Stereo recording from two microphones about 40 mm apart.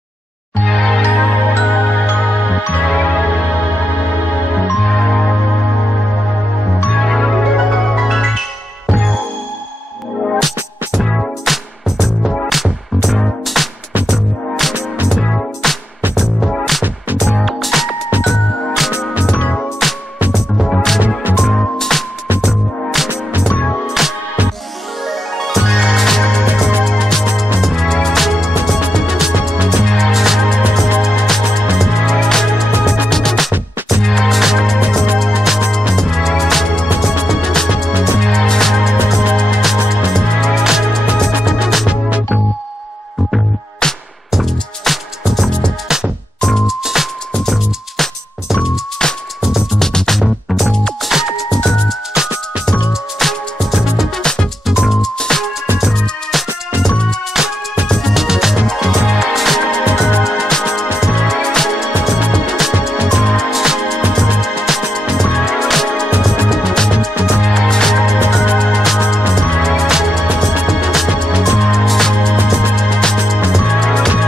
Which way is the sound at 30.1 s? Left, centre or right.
Centre.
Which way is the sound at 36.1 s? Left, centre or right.
Centre.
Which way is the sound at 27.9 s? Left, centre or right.
Centre.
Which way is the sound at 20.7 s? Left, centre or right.
Centre.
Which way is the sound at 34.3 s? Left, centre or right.
Centre.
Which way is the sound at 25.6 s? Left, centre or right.
Centre.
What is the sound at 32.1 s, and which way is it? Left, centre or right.
Music, centre.